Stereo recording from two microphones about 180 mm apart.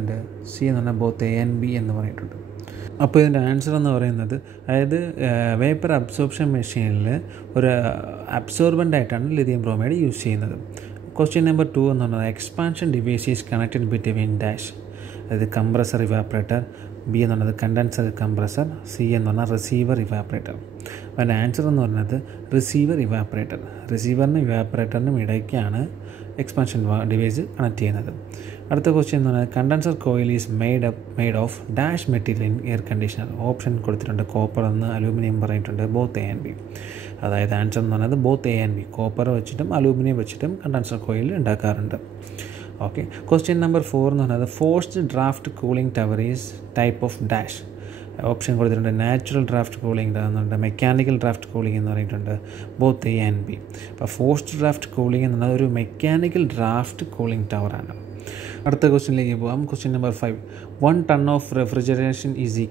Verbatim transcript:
And C എന്ന് പറഞ്ഞാൽ both A and B എന്ന് പറഞ്ഞിട്ടുണ്ട്. അപ്പോൾ ഇതിൻ്റെ ആൻസർ എന്ന് പറയുന്നത്, അതായത് വേപ്പർ അബ്സോർപ്ഷൻ മെഷീനിൽ ഒരു അബ്സോർബൻ്റ് ആയിട്ടാണ് ലിഥിയം ബ്രോമൈഡ് യൂസ് ചെയ്യുന്നത്. ക്വസ്റ്റ്യൻ നമ്പർ ടു എന്ന് പറഞ്ഞാൽ expansion device is connected between dash, അതായത് കംപ്രസർ ഇവാപ്പറേറ്റർ, ബി എന്ന് പറയുന്നത് കണ്ടൻസർ കംപ്രസർ, സി എന്ന് പറഞ്ഞാൽ റിസീവർ ഇവാപ്പറേറ്റർ. അതിൻ്റെ ആൻസർ എന്ന് പറയുന്നത് റിസീവർ ഇവാപ്പറേറ്റർ. റിസീവറിനും ഇവാപ്പറേറ്ററിനും ഇടയ്ക്കാണ് എക്സ്പാൻഷൻ ഡിവൈസ് കണക്ട് ചെയ്യുന്നത്. അടുത്ത ക്വസ്റ്റ്യൻ എന്ന് പറഞ്ഞാൽ condenser coil is made up made of dash material in air conditioner. Option കൊടുത്തിട്ടുണ്ട്, കോപ്പർ എന്ന് അലൂമിനിയം പറഞ്ഞിട്ടുണ്ട്, ബോത്ത് എ ആൻഡ് ബി. അതായത് ആൻസർ എന്ന് പറയുന്നത് both A and B, copper വെച്ചിട്ടും അലൂമിനിയം വെച്ചിട്ടും കണ്ടൻസർ കോയിൽ ഉണ്ടാക്കാറുണ്ട്. ഓക്കെ, ക്വസ്റ്റ്യൻ നമ്പർ ഫോർ എന്ന് പറയുന്നത് forced draft cooling tower is type of dash. Option കൊടുത്തിട്ടുണ്ട്, നാച്ചുറൽ ഡ്രാഫ്റ്റ് കൂളിംഗ് എന്നുണ്ട്, മെക്കാനിക്കൽ ഡ്രാഫ്റ്റ് കൂളിംഗ് എന്ന് പറഞ്ഞിട്ടുണ്ട്, ബോത്ത് എ ആൻഡ് ബി. അപ്പോൾ ഫോഴ്സ്ഡ് ഡ്രാഫ്റ്റ് കൂളിംഗ് എന്നുള്ളത് ഒരു മെക്കാനിക്കൽ ഡ്രാഫ്റ്റ് കൂളിംഗ് ടവറാണ്. അടുത്ത ക്വസ്റ്റ്യനിലേക്ക് പോകാം. Question number five, one ton of refrigeration is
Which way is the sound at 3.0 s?
20° right (ahead or behind).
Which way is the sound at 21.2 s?
15° right (ahead or behind).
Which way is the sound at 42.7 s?
10° right (ahead or behind).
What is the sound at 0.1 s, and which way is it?
A man's voice, 10° right (ahead or behind).